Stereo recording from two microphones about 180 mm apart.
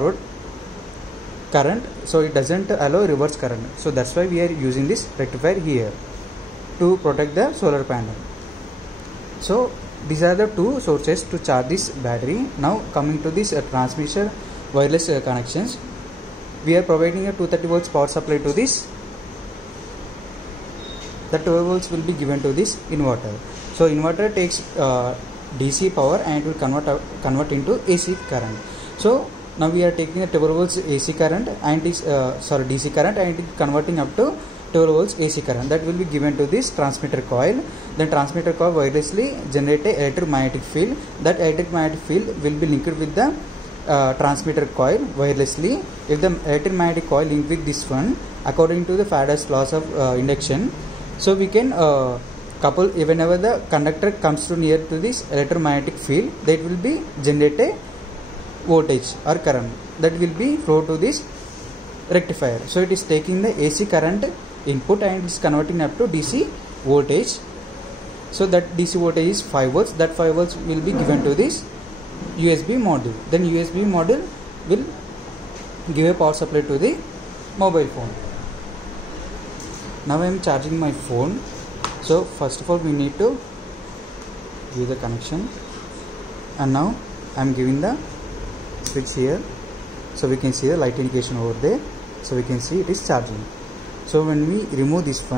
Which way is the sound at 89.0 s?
15° right (ahead or behind).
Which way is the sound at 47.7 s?
20° right (ahead or behind).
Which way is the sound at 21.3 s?
15° right (ahead or behind).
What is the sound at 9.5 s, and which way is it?
Speech, 20° right (ahead or behind).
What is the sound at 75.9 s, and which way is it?
Speech, 35° right (ahead or behind).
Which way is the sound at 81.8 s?
30° right (ahead or behind).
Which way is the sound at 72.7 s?
30° right (ahead or behind).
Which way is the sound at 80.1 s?
25° right (ahead or behind).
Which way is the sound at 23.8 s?
15° right (ahead or behind).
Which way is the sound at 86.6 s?
25° right (ahead or behind).